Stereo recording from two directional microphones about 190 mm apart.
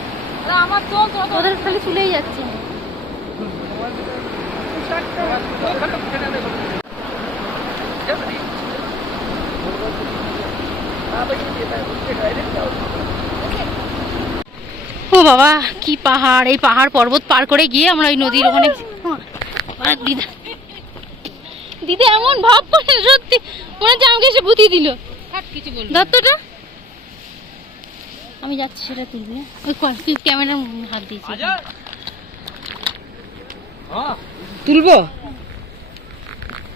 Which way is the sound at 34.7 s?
45° right (ahead or behind).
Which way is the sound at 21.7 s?
30° right (ahead or behind).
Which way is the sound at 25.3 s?
55° right (ahead or behind).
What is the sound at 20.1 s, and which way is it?
Speech, 15° right (ahead or behind).